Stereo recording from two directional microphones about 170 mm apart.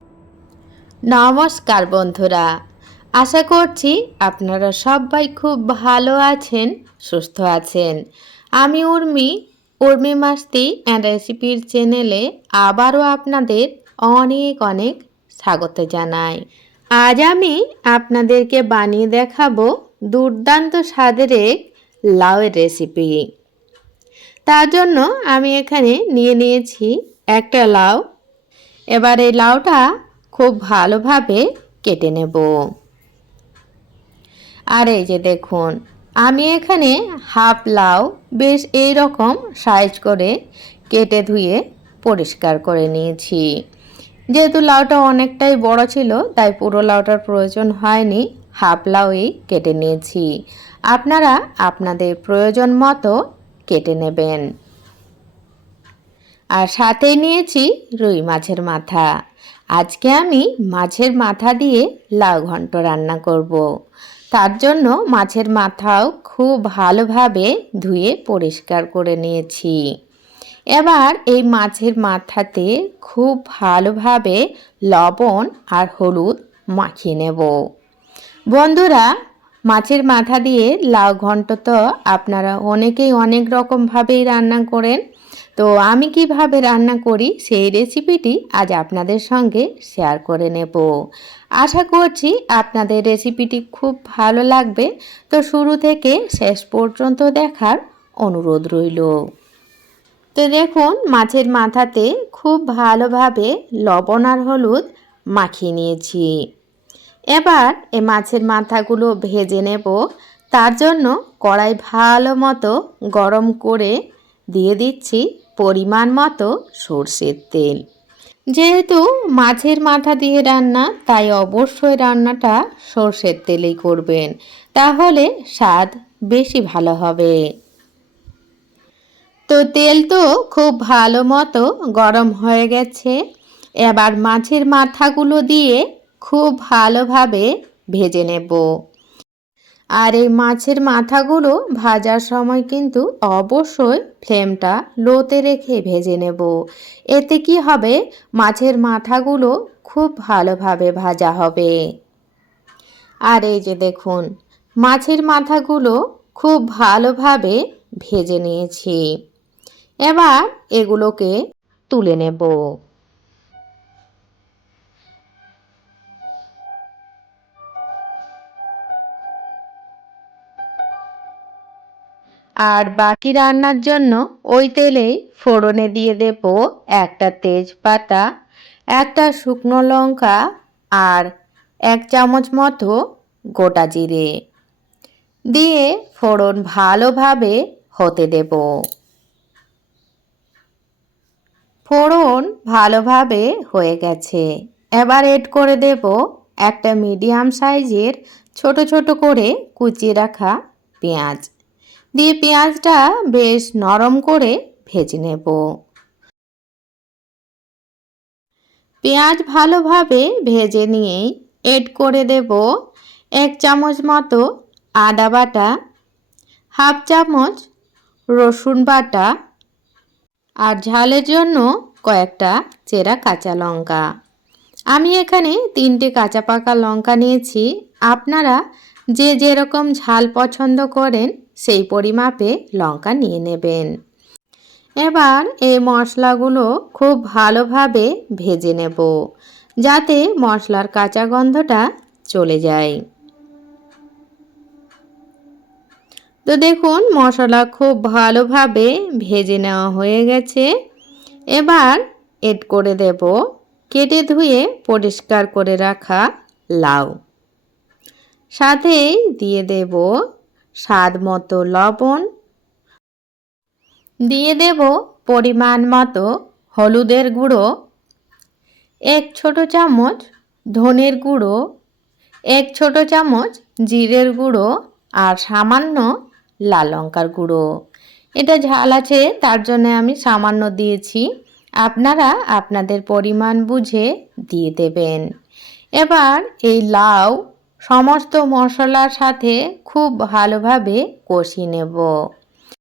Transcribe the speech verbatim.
নমস্কার বন্ধুরা, আশা করছি আপনারা সবাই খুব ভালো আছেন, সুস্থ আছেন। আমি উর্মি, উর্মি মাস্তি অ্যান্ড রেসিপির চ্যানেলে আবারও আপনাদের অনেক অনেক স্বাগত জানাই। আজ আমি আপনাদেরকে বানিয়ে দেখাবো দুর্দান্ত স্বাদের এক লাউয়ের রেসিপি। তার জন্য আমি এখানে নিয়ে নিয়েছি একটা লাউ। এবার এই লাউটা খুব ভালোভাবে কেটে নেব। আর এই যে দেখুন, আমি এখানে হাফ লাউ বেশ এই রকম সাইজ করে কেটে ধুয়ে পরিষ্কার করে নিয়েছি। যেহেতু লাউটা অনেকটাই বড় ছিল, তাই পুরো লাউটার প্রয়োজন হয়নি, হাফ লাউই কেটে নিয়েছি। আপনারা আপনাদের প্রয়োজন মতো কেটে নেবেন। আর সাথে নিয়েছি রুই মাছের মাথা। আজকে আমি মাছের মাথা দিয়ে লাউ ঘন্ট রান্না করব। তার জন্য মাছের মাথাও খুব ভালোভাবে ধুয়ে পরিষ্কার করে নিয়েছি। এবার এই মাছের মাথাতে খুব ভালোভাবে লবণ আর হলুদ মাখিয়ে নেব। বন্ধুরা, মাছের মাথা দিয়ে লাউ ঘন্ট তো আপনারা অনেকেই অনেক রকমভাবেই রান্না করেন। তো আমি কিভাবে রান্না করি সেই রেসিপিটি আজ আপনাদের সঙ্গে শেয়ার করে নেব। আশা করছি আপনাদের রেসিপিটি খুব ভালো লাগবে। তো শুরু থেকে শেষ পর্যন্ত দেখার অনুরোধ রইল। তো দেখুন, মাছের মাথাতে খুব ভালোভাবে লবণ আর হলুদ মাখিয়ে নিয়েছি। এবার এই মাছের মাথাগুলো ভেজে নেব। তার জন্য কড়াই ভালো মতো গরম করে দিয়ে দিচ্ছি পরিমাণ মতো সরষের তেল। যেহেতু মাছের মাথা দিয়ে রান্না, তাই অবশ্যই রান্নাটা সরষের তেলেই করবেন, তাহলে স্বাদ বেশি ভালো হবে। তো তেল তো খুব ভালো মতো গরম হয়ে গেছে। এবার মাছের মাথাগুলো দিয়ে খুব ভালোভাবে ভেজে নেব। আর এই মাছের মাথাগুলো ভাজার সময় কিন্তু অবশ্যই ফ্লেমটা লোতে রেখে ভেজে নেব। এতে কি হবে, মাছের মাথাগুলো খুব ভালোভাবে ভাজা হবে। আর এই যে দেখুন, মাছের মাথাগুলো খুব ভালোভাবে ভেজে নিয়েছি। এবার এগুলোকে তুলে নেব। আর বাকি রান্নার জন্য ওই তেলেই ফোড়নে দিয়ে দেব একটা তেজপাতা, একটা শুকনো লঙ্কা আর এক চামচ মতো গোটা জিরে দিয়ে ফোড়ন ভালোভাবে হতে দেব। ফোড়ন ভালোভাবে হয়ে গেছে। এবার এড করে দেব একটা মিডিয়াম সাইজের ছোট ছোট করে কুচিয়ে রাখা পেঁয়াজ দিয়ে পেঁয়াজটা বেশ নরম করে ভেজে নেব। পেঁয়াজ ভালোভাবে ভেজে নিয়ে এড করে দেব এক চামচ মতো আদা বাটা, হাফ চামচ রসুন বাটা আর ঝালের জন্য কয়েকটা চেরা কাঁচা লঙ্কা। আমি এখানে তিনটে কাঁচা পাকা লঙ্কা নিয়েছি। আপনারা যে যেরকম ঝাল পছন্দ করেন সেই পরিমাপে লঙ্কা নিয়ে নেবেন। এবার এই মশলাগুলো খুব ভালোভাবে ভেজে নেব, যাতে মশলার কাঁচা গন্ধটা চলে যায়। তো দেখুন, মশলা খুব ভালোভাবে ভেজে নেওয়া হয়ে গেছে। এবার এড করে দেব কেটে ধুয়ে পরিষ্কার করে রাখা লাউ। সাথেই দিয়ে দেব স্বাদ মতো লবণ, দিয়ে দেব পরিমাণ মতো হলুদের গুঁড়ো, এক ছোট চামচ ধনের গুঁড়ো, এক ছোট চামচ জিরের গুঁড়ো আর সামান্য লাল লঙ্কার গুঁড়ো। এটা ঝাল আছে, তার জন্য আমি সামান্য দিয়েছি। আপনারা আপনাদের পরিমাণ বুঝে দিয়ে দেবেন। এবার এই লাউ সমস্ত মশলার সাথে খুব ভালোভাবে কষিয়ে নেব।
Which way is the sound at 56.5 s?
25° right (ahead or behind).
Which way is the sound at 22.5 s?
25° right (ahead or behind).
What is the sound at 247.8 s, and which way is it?
Speech, 25° right (ahead or behind).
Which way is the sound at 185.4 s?
20° right (ahead or behind).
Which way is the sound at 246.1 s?
25° right (ahead or behind).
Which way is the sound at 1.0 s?
25° right (ahead or behind).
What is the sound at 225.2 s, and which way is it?
Speech, 20° right (ahead or behind).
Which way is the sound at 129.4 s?
20° right (ahead or behind).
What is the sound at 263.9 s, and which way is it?
Speech, 20° right (ahead or behind).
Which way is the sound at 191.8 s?
20° right (ahead or behind).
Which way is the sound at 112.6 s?
15° right (ahead or behind).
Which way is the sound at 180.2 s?
20° right (ahead or behind).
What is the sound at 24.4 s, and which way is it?
A woman's voice, 20° right (ahead or behind).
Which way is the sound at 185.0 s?
20° right (ahead or behind).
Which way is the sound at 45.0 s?
20° right (ahead or behind).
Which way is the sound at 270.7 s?
20° right (ahead or behind).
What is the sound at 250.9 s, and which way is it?
A woman's voice, 15° right (ahead or behind).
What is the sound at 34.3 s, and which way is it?
A woman's voice, 25° right (ahead or behind).